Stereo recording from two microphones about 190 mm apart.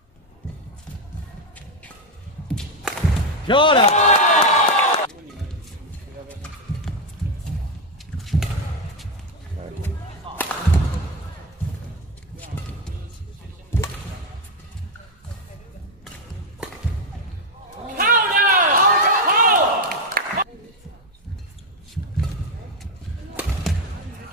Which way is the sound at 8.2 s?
Centre (ahead or behind).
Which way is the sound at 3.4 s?
25° left (ahead or behind).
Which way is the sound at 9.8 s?
10° left (ahead or behind).